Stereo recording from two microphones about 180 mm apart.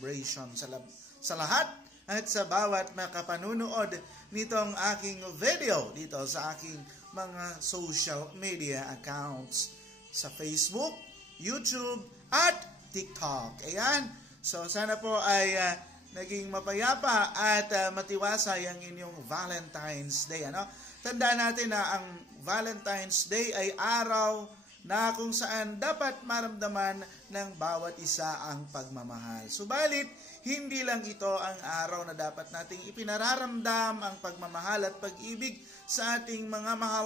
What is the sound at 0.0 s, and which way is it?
Speech, 15° right (ahead or behind).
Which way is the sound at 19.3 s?
15° right (ahead or behind).